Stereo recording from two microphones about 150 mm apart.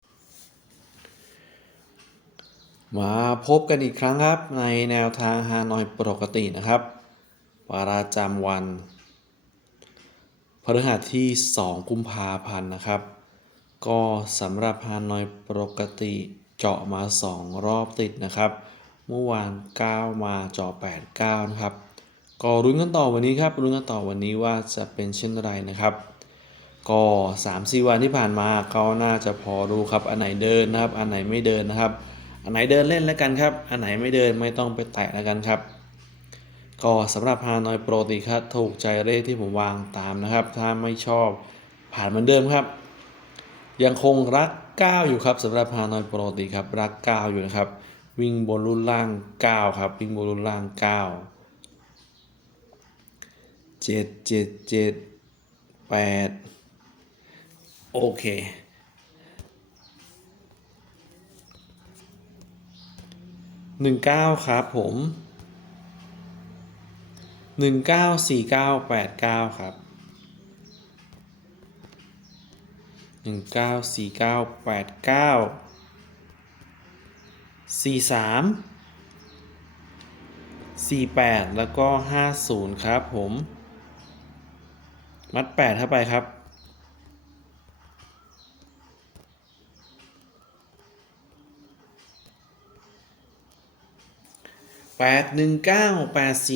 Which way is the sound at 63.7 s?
45° left (ahead or behind).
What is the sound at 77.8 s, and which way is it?
Speech, 45° left (ahead or behind).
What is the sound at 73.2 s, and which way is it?
Speech, 40° left (ahead or behind).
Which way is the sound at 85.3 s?
45° left (ahead or behind).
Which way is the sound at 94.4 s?
40° left (ahead or behind).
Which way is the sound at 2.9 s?
30° left (ahead or behind).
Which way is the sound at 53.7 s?
40° left (ahead or behind).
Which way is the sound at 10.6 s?
35° left (ahead or behind).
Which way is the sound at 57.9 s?
55° left (ahead or behind).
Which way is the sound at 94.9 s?
60° left (ahead or behind).